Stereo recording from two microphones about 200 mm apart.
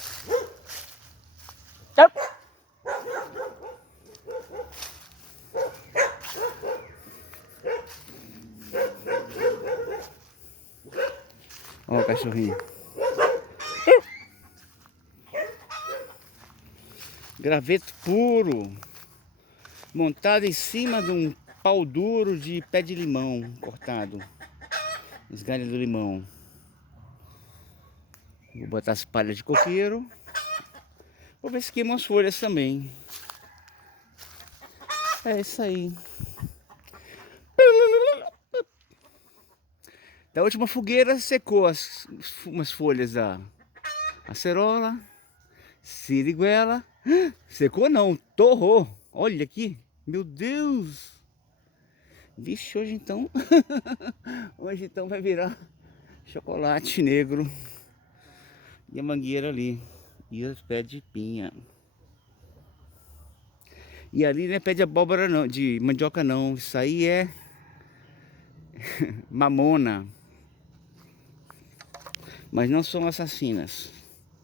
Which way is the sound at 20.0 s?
50° left (ahead or behind).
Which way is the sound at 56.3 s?
55° left (ahead or behind).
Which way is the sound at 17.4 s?
50° left (ahead or behind).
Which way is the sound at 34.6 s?
30° left (ahead or behind).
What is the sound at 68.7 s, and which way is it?
Speech, 55° left (ahead or behind).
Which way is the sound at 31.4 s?
50° left (ahead or behind).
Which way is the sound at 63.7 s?
50° left (ahead or behind).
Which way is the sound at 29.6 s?
50° left (ahead or behind).